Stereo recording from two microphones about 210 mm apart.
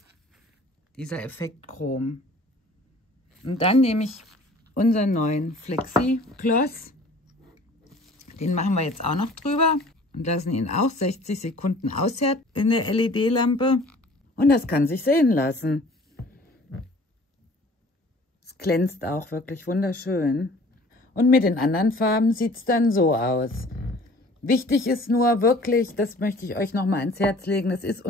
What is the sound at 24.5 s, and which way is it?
Speech, 45° left (ahead or behind).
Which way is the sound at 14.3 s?
50° left (ahead or behind).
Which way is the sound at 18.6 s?
45° left (ahead or behind).